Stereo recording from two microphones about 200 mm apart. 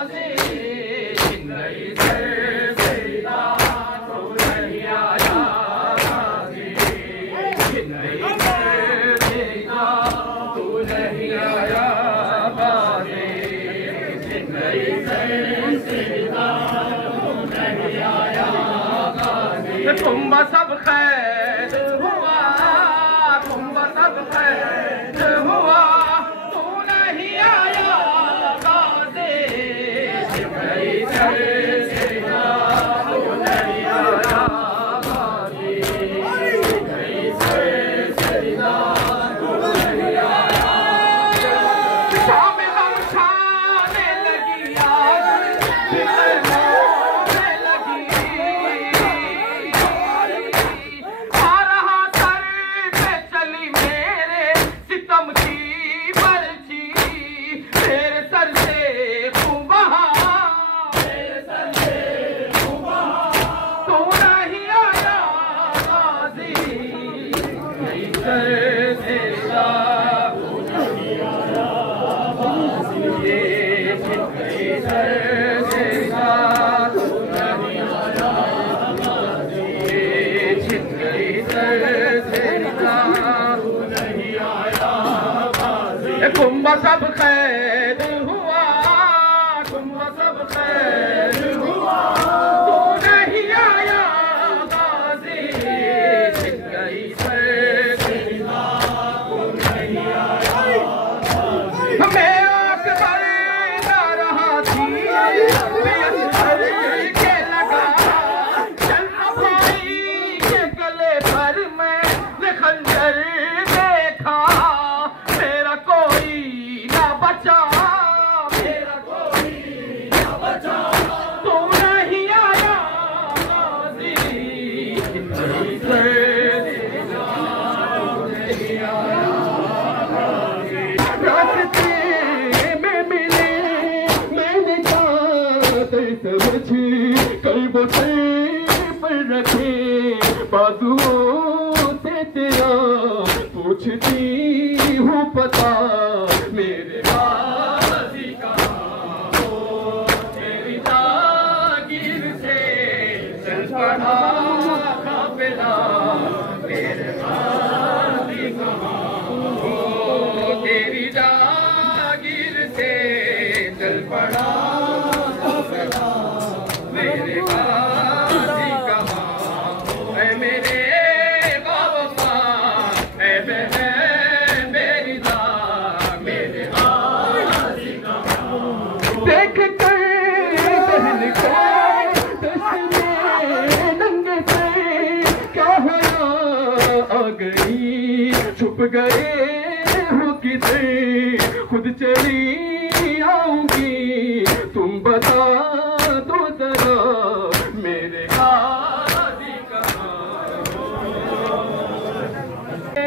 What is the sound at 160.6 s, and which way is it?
Chant, 50° right (ahead or behind).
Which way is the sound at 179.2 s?
60° right (ahead or behind).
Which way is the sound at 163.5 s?
50° right (ahead or behind).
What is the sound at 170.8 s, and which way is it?
Music, 50° right (ahead or behind).